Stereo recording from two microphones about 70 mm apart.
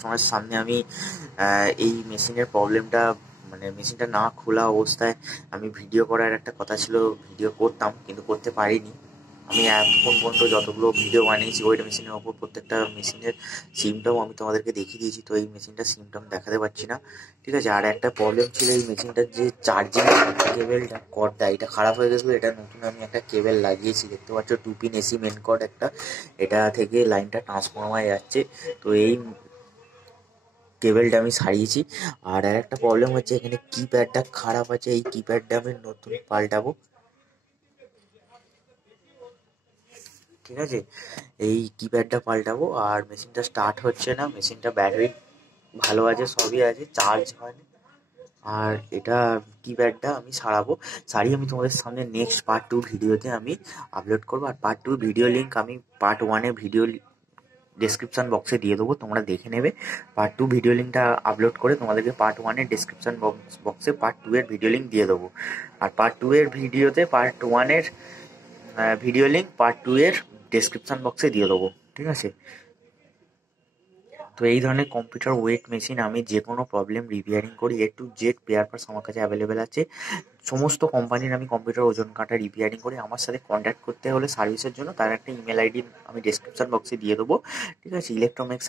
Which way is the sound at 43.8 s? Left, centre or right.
Centre.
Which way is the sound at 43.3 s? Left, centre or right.
Right.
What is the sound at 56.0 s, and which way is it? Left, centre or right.
Speech, right.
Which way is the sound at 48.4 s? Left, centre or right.
Right.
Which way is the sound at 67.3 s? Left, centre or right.
Right.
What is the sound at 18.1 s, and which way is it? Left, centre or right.
Speech, right.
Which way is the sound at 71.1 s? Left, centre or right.
Centre.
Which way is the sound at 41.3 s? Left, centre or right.
Right.